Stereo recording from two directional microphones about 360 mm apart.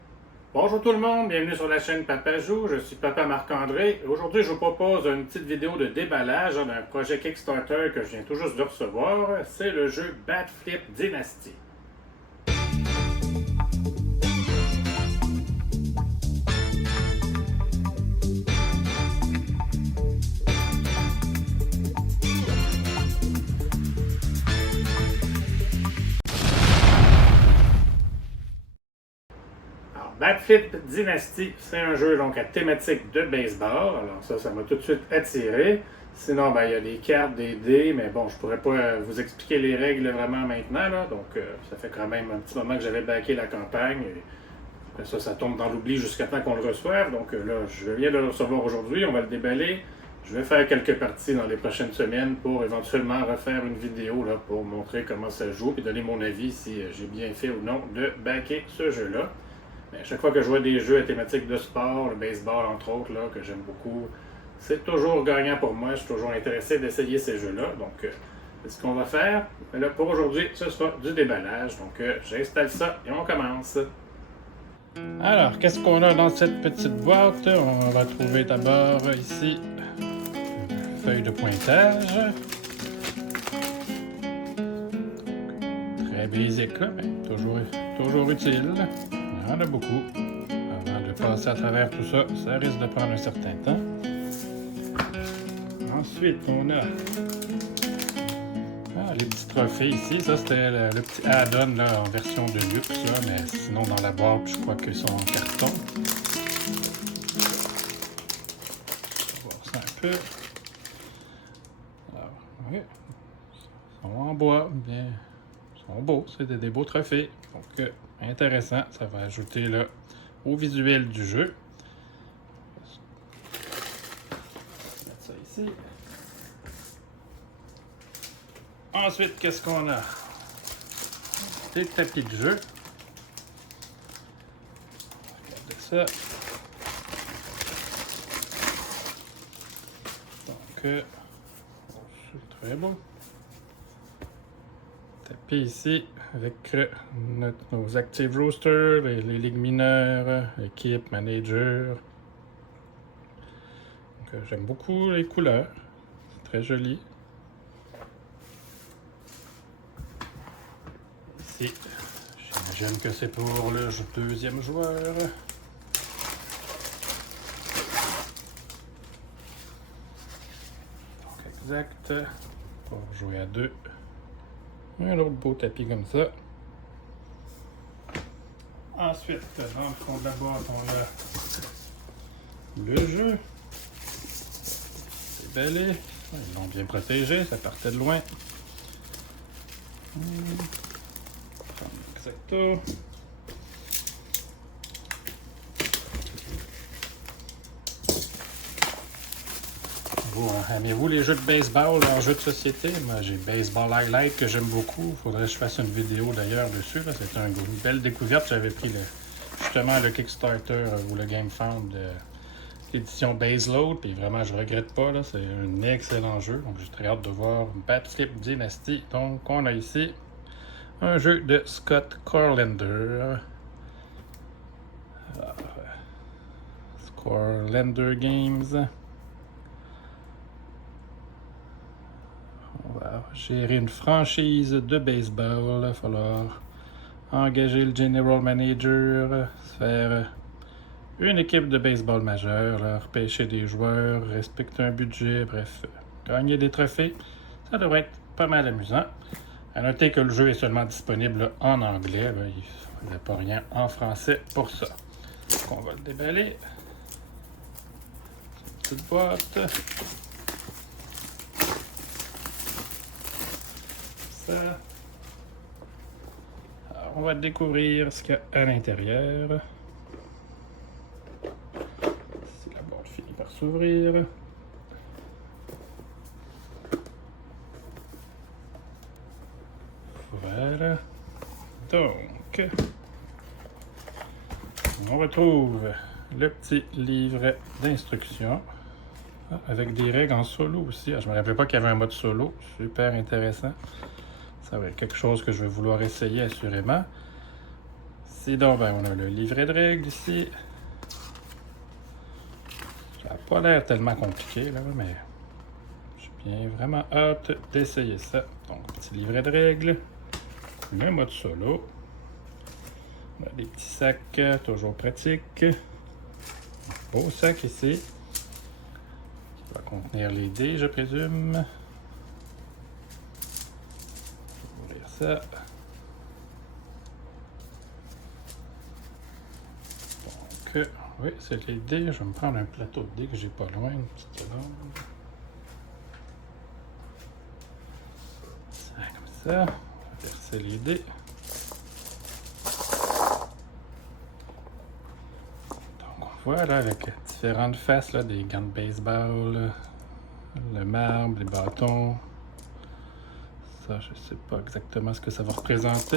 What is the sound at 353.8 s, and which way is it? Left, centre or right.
Speech, centre.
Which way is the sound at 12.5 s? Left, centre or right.
Centre.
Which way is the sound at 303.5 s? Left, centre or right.
Centre.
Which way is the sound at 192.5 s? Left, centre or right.
Right.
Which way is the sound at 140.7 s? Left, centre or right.
Centre.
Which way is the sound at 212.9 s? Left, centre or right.
Centre.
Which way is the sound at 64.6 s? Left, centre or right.
Centre.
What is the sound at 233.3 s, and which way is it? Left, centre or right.
Speech, centre.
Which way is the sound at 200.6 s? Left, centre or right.
Centre.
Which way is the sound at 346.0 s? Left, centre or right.
Centre.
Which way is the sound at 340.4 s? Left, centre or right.
Centre.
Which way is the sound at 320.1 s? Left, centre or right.
Centre.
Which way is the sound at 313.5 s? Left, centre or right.
Centre.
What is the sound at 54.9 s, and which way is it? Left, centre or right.
Speech, centre.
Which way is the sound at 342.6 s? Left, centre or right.
Centre.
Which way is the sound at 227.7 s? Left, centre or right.
Centre.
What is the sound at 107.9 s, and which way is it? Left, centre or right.
Crumpling, centre.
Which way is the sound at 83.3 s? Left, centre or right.
Centre.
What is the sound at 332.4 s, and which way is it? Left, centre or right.
Speech, centre.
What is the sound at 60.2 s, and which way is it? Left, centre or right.
Speech, centre.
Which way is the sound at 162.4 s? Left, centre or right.
Centre.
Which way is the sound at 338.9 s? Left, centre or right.
Centre.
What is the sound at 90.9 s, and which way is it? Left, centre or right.
Speech, centre.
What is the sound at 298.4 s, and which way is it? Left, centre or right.
Speech, centre.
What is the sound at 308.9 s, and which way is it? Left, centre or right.
Speech, centre.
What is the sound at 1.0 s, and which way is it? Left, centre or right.
Speech, centre.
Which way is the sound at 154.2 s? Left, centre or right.
Centre.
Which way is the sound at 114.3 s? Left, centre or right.
Centre.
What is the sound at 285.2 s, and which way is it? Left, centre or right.
Speech, centre.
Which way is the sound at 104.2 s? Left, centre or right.
Centre.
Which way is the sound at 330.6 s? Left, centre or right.
Centre.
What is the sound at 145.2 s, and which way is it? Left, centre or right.
Speech, centre.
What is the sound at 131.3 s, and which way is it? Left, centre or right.
Speech, centre.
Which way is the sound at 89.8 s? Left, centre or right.
Centre.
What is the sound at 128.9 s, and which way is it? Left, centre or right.
Speech, centre.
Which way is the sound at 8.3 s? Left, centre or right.
Centre.